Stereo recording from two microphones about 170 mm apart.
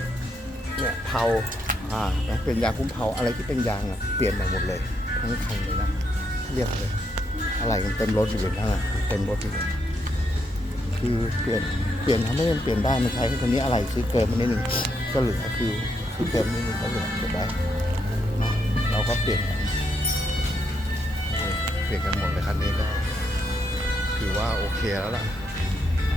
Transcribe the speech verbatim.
เนี่ยเทาอ่าเป็นยางคุ้มเผาอะไรที่เป็นยางอ่ะเปลี่ยนใหม่หมดเลยทั้งคันเลยนะเรียกเลยอะไรกันเต็มรถอยู่เลยนะเต็มรถอยู่เลยคือเปลี่ยนเปลี่ยนทำให้มันเปลี่ยนได้มันใช้ตรงนี้อะไรซื้อเกินมานิดนึงก็เหลือคือซื้อเกินนิดนึงก็เหลือเก็บได้นะเราก็เปลี่ยนกันเปลี่ยนกันหมดเลยคันนี้ก็ถือว่าโอเคแล้วล่ะ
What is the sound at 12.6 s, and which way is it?
Speech, 25° left (ahead or behind).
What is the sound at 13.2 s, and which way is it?
Speech, 25° left (ahead or behind).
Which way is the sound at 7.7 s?
20° left (ahead or behind).